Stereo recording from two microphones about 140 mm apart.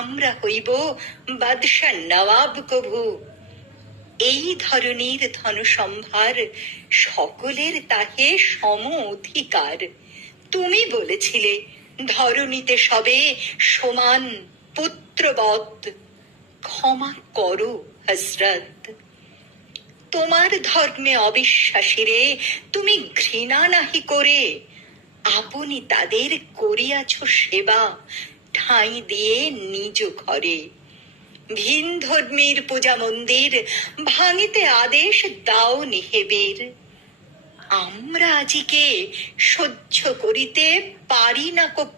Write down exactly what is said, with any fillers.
আমরা হইব বাদশা নবাব কভু। এই ধরনের ধন সম্ভার সকলের তাহে সম অধিকার। তুমি বলেছিলে ধরণীতে সবে সমান পুত্রবৎ, ক্ষমা করো হযরত। তোমার ধর্মে অবিশ্বাসীরে তুমি ঘৃণা নাহি করে, আপনি তাদের করিয়াছ সেবা ঠাঁই দিয়ে নিজ ঘরে। ভিন ধর্মের পূজা মন্দির ভাঙিতে আদেশ দাও নিহেবের, আমরা আজিকে সহ্য করিতে পারি না।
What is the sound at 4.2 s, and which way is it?
A woman's voice, 50° right (ahead or behind).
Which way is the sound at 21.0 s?
50° right (ahead or behind).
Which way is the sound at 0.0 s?
50° right (ahead or behind).